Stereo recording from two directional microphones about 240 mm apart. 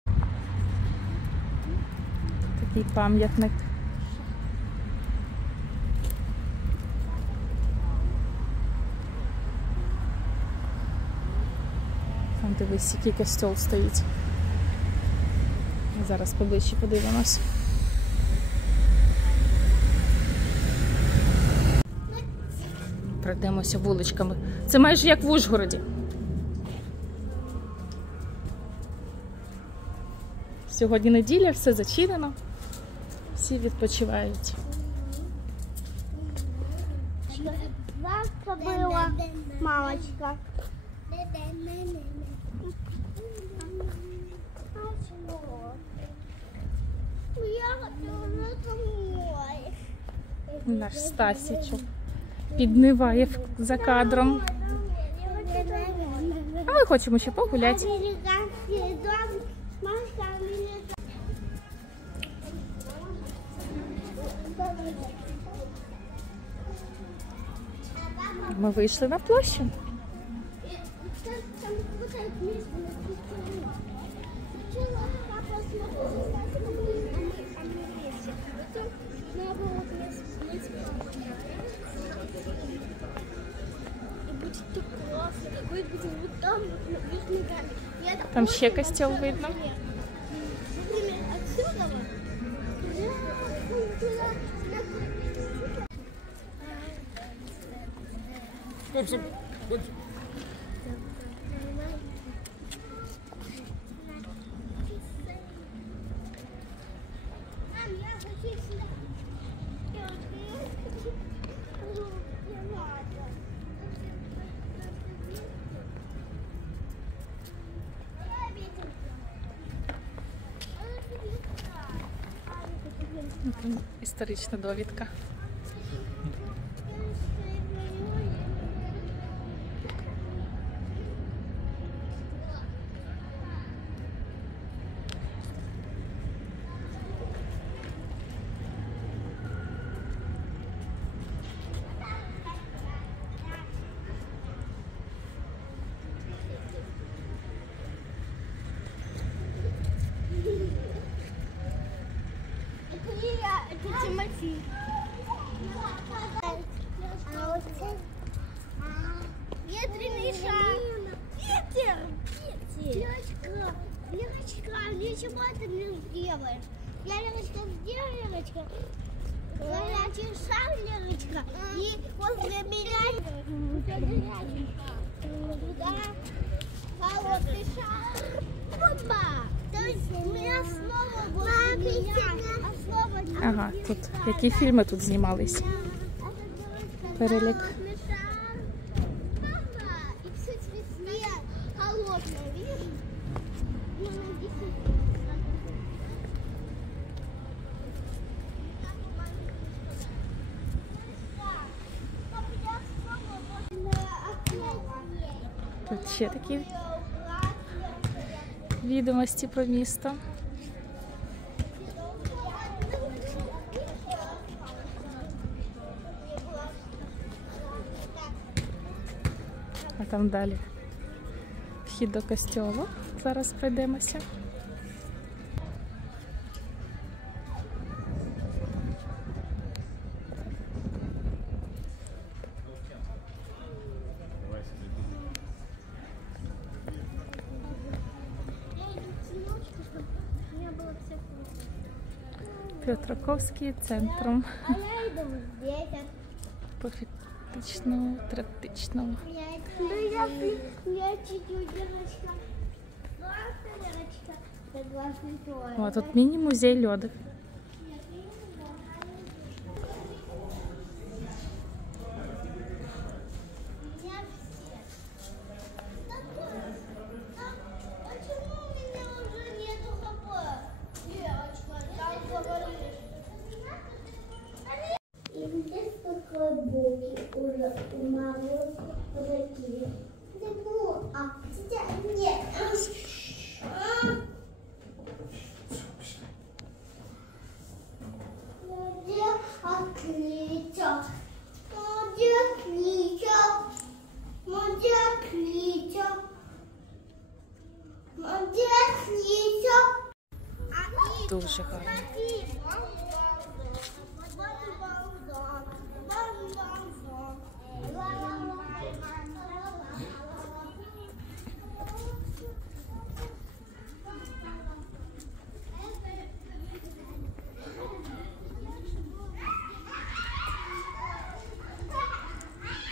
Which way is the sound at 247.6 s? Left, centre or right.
Centre.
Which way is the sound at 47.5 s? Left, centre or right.
Left.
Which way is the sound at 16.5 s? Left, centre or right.
Left.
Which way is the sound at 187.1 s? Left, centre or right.
Centre.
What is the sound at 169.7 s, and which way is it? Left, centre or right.
A child's voice, right.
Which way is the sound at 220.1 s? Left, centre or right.
Centre.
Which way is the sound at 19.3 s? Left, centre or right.
Right.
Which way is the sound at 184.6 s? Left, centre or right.
Centre.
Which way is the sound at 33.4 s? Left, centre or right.
Left.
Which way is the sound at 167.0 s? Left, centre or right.
Right.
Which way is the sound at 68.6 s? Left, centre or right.
Centre.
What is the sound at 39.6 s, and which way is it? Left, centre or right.
A woman's voice, centre.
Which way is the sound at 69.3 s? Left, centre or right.
Centre.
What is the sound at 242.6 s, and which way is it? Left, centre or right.
A woman's voice, centre.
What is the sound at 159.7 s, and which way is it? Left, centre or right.
Children playing, right.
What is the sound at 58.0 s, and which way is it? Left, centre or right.
A child's voice, left.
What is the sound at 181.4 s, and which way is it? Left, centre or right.
A child's voice, left.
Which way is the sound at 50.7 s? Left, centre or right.
Centre.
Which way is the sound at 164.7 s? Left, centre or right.
Right.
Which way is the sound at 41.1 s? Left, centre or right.
Left.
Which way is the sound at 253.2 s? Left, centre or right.
Left.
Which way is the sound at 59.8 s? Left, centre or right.
Left.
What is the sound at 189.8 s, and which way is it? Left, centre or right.
Children playing, right.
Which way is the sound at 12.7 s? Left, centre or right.
Centre.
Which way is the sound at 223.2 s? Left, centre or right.
Centre.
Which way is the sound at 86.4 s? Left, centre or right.
Right.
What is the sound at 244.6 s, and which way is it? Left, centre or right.
A woman's voice, centre.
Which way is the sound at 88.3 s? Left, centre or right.
Centre.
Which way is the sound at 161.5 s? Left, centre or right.
Right.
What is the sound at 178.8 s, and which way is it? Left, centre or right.
A child's voice, right.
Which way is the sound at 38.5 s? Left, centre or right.
Centre.